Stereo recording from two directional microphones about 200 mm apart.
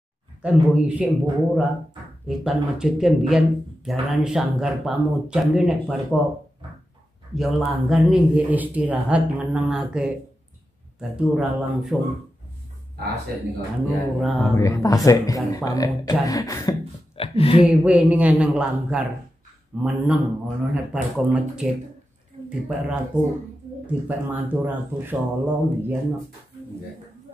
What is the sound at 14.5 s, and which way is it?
Speech, 15° left (ahead or behind).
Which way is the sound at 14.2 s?
Centre (ahead or behind).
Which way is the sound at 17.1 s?
30° left (ahead or behind).